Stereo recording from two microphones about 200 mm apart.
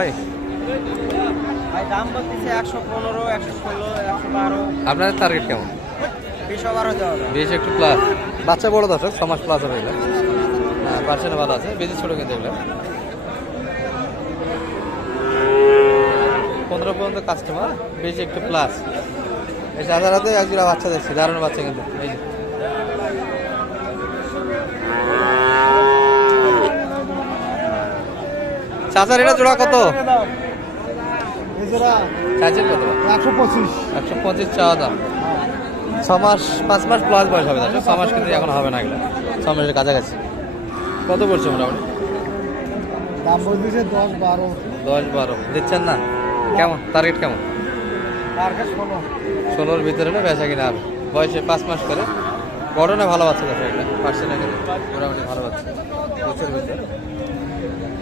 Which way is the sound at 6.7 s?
Centre (ahead or behind).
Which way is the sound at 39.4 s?
20° left (ahead or behind).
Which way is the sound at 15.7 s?
35° left (ahead or behind).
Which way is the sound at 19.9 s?
10° left (ahead or behind).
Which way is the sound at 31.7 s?
45° right (ahead or behind).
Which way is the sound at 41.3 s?
Centre (ahead or behind).